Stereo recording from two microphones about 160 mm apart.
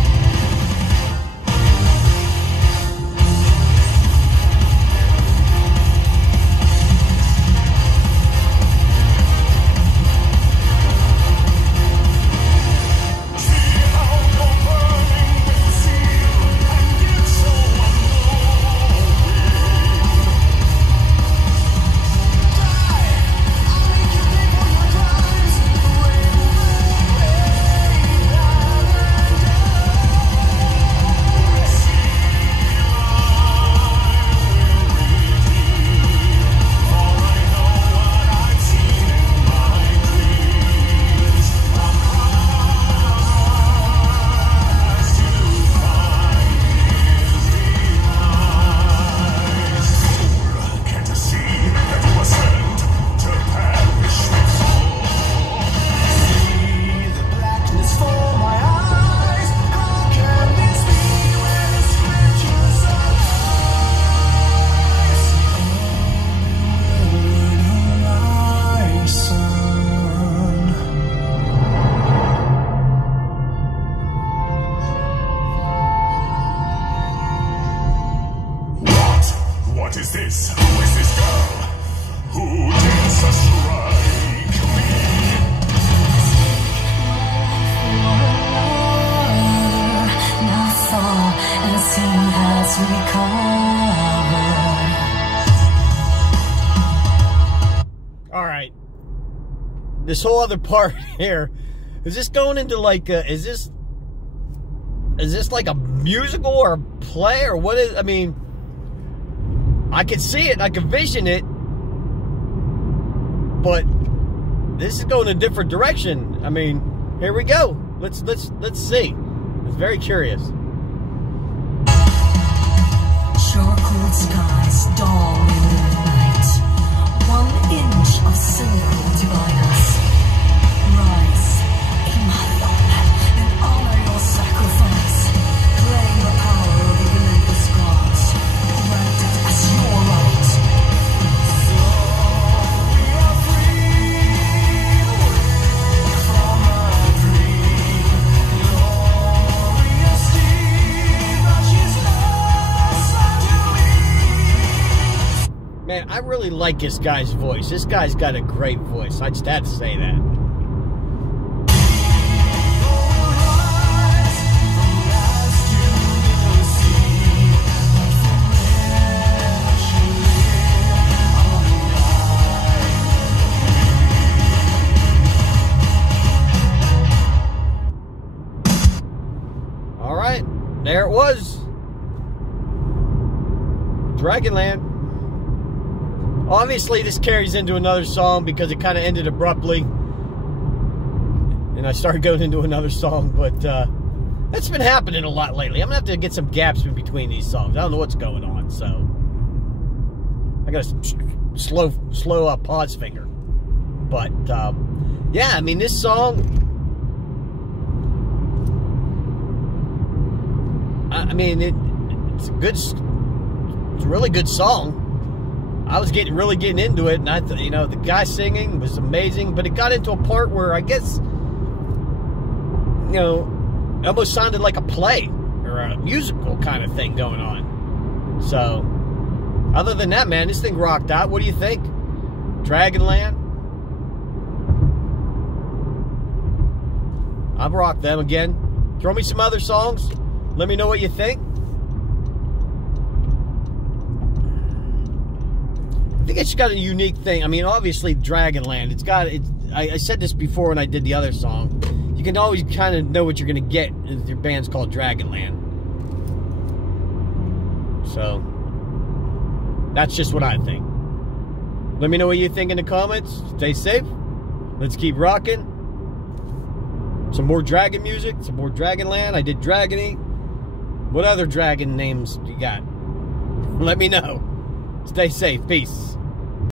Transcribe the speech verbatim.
What is this? Who is this girl? Who dares to strike me? Not far, and the scene has recovered. All right. This whole other part here, is this going into like a, is this is this like a musical or a play or what is? I mean, I can see it, I can vision it, but this is going a different direction. I mean, here we go. Let's let's let's see. It's very curious. Sure cold skies dawn in the night. One inch of silver will divide us. Rise, aim high and honor your sacrifice. Claim the power of the relentless gods. Grant it as your right. So we are free from our dream. Glorious deed that she's lost unto me. Man, I really like this guy's voice. This guy's got a great voice. I just had to say that. All right, there it was. Dragonland. Obviously, this carries into another song because it kind of ended abruptly. And I started going into another song, but uh, that's been happening a lot lately. I'm going to have to get some gaps in between these songs. I don't know what's going on, so I got a slow, slow uh, pause finger. But, um, yeah, I mean, this song, I mean, it, it's a good, it's a really good song. I was getting really getting into it, and I thought, you know, the guy singing was amazing, but it got into a part where I guess, you know, it almost sounded like a play or a musical kind of thing going on. So, other than that, man, this thing rocked out. What do you think? Dragonland? I've rocked them again. Throw me some other songs. Let me know what you think. I think it's got a unique thing. I mean, obviously, Dragonland. It's got. It's, I, I said this before when I did the other song. You can always kind of know what you're going to get if your band's called Dragonland. So, that's just what I think. Let me know what you think in the comments. Stay safe. Let's keep rocking. Some more dragon music. Some more Dragonland. I did Dragony. What other dragon names you got? Let me know. Stay safe. Peace.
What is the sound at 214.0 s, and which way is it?
Speech, 35° left (ahead or behind).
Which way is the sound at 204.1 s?
35° left (ahead or behind).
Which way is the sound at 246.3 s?
35° left (ahead or behind).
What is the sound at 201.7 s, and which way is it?
Speech, 35° left (ahead or behind).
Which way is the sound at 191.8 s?
35° left (ahead or behind).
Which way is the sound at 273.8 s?
30° left (ahead or behind).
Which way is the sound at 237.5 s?
35° left (ahead or behind).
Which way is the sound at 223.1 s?
35° left (ahead or behind).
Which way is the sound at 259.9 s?
35° left (ahead or behind).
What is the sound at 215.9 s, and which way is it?
Speech, 35° left (ahead or behind).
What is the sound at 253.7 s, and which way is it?
Speech, 30° left (ahead or behind).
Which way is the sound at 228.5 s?
35° left (ahead or behind).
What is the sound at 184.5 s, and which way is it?
Vehicle, 35° left (ahead or behind).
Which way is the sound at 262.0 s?
35° left (ahead or behind).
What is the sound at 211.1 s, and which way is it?
Speech, 35° left (ahead or behind).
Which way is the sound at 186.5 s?
35° left (ahead or behind).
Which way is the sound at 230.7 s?
35° left (ahead or behind).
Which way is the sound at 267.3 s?
35° left (ahead or behind).